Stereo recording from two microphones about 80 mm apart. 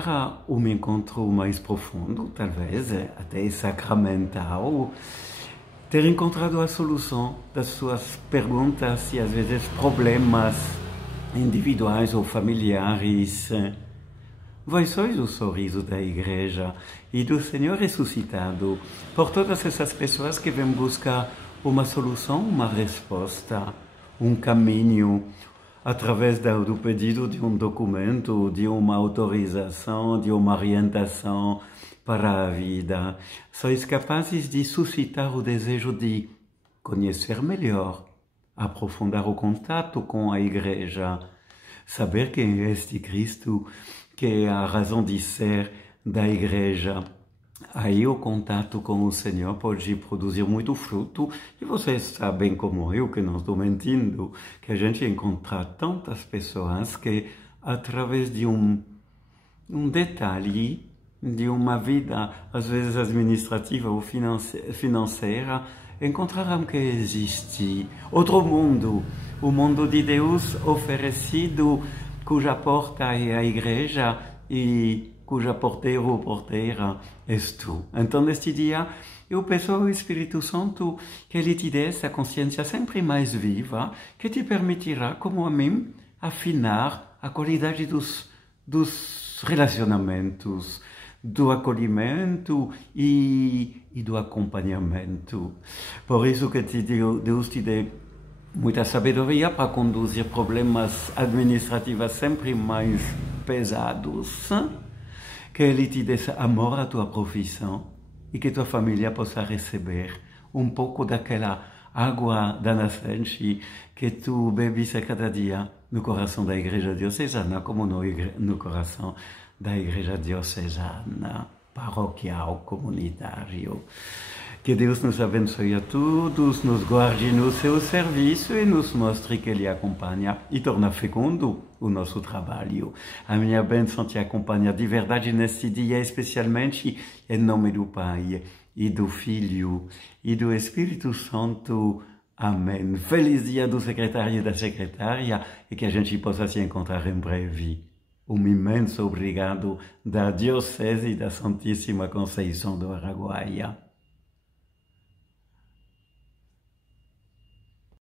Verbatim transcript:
um encontro mais profundo, talvez até sacramental, ter encontrado a solução das suas perguntas e às vezes problemas individuais ou familiares. Vós sois o sorriso da Igreja e do Senhor ressuscitado por todas essas pessoas que vêm buscar uma solução, uma resposta, um caminho, através do pedido de um documento, de uma autorização, de uma orientação para a vida. Sois capazes de suscitar o desejo de conhecer melhor, aprofundar o contato com a Igreja, saber quem é este Cristo, que é a razão de ser da Igreja. Aí o contato com o Senhor pode produzir muito fruto, e vocês sabem como eu, que não estou mentindo, que a gente encontra tantas pessoas que, através de um, um detalhe, de uma vida, às vezes administrativa ou financeira, encontrarão que existe outro mundo, o mundo de Deus oferecido, cuja porta é a Igreja e cuja porteiro ou porteira és tu. Então, neste dia, eu peço ao Espírito Santo que Ele te dê essa consciência sempre mais viva, que te permitirá, como a mim, afinar a qualidade dos, dos relacionamentos, do acolhimento e, e do acompanhamento. Por isso que te digo, Deus te dê muita sabedoria para conduzir problemas administrativos sempre mais pesados, que Ele te dê amor à tua profissão e que tua família possa receber um pouco daquela água da nascente que tu bebes a cada dia no coração da Igreja Diocesana, como no, no coração da Igreja Diocesana, paroquial, comunitário. Que Deus nos abençoe a todos, nos guarde no seu serviço e nos mostre que Ele acompanha e torna fecundo o nosso trabalho. A minha bênção te acompanha de verdade neste dia, especialmente em nome do Pai, e do Filho, e do Espírito Santo. Amém. Feliz dia do secretário e da secretária, e que a gente possa se encontrar em breve. Um imenso obrigado da Diocese da Santíssima Conceição do Araguaia.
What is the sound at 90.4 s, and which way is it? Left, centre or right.
Speech, left.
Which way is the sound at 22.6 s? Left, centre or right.
Left.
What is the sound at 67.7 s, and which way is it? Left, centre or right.
Speech, left.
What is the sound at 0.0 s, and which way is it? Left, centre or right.
A man's voice, left.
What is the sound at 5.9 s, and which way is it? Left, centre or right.
A man's voice, left.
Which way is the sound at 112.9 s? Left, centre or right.
Left.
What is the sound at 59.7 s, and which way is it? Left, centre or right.
Speech, left.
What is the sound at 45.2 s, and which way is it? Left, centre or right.
Speech, left.